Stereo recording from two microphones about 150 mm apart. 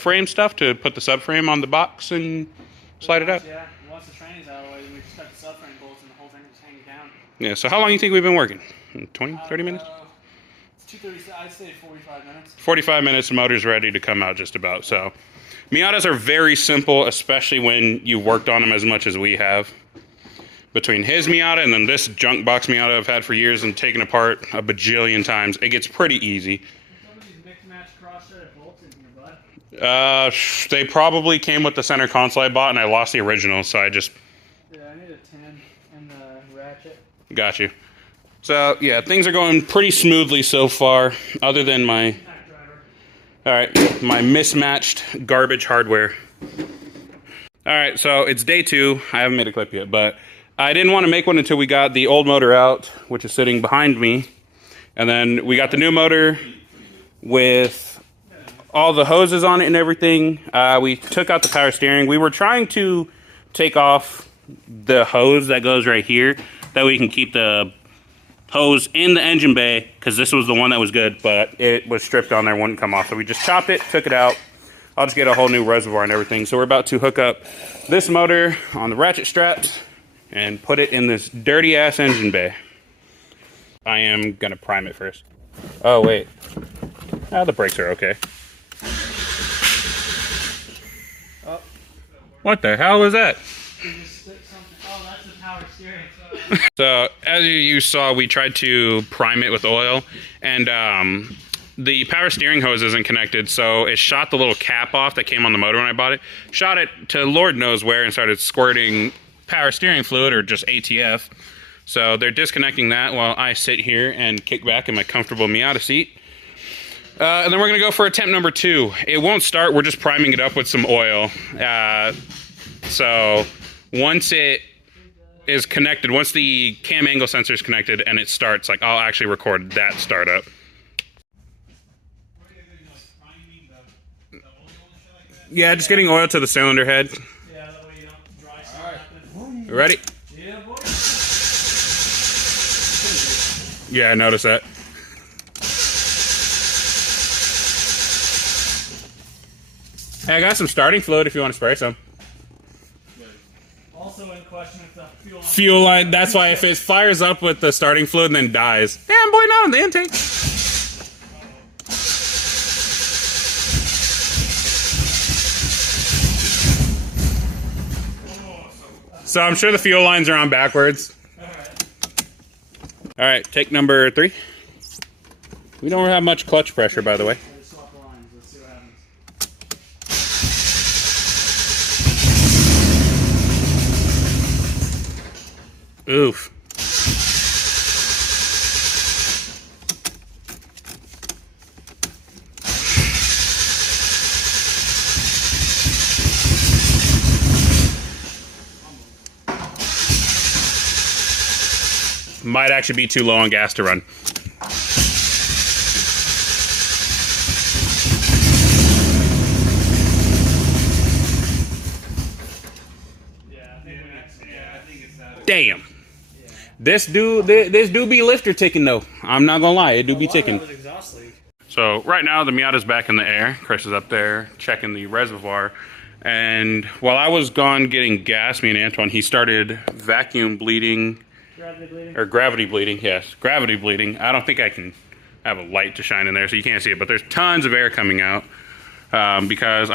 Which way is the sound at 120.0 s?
20° right (ahead or behind).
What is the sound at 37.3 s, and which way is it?
Speech, 20° right (ahead or behind).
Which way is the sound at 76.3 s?
45° right (ahead or behind).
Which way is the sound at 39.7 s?
45° right (ahead or behind).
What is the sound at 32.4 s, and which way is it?
Speech, 5° right (ahead or behind).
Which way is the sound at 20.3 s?
35° right (ahead or behind).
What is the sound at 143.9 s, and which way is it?
Speech, 30° left (ahead or behind).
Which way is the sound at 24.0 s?
20° right (ahead or behind).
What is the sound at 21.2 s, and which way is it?
Speech, 15° right (ahead or behind).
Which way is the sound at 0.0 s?
5° right (ahead or behind).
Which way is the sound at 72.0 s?
15° right (ahead or behind).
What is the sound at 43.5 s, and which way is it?
Speech, 30° right (ahead or behind).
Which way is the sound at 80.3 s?
10° right (ahead or behind).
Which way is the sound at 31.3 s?
25° right (ahead or behind).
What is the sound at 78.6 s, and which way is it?
Speech, 25° right (ahead or behind).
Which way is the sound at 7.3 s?
15° right (ahead or behind).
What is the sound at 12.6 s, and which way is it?
Speech, 20° right (ahead or behind).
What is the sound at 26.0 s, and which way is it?
Speech, 35° right (ahead or behind).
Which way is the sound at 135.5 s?
20° left (ahead or behind).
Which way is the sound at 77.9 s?
15° left (ahead or behind).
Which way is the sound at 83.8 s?
15° left (ahead or behind).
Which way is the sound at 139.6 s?
25° left (ahead or behind).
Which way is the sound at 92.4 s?
5° left (ahead or behind).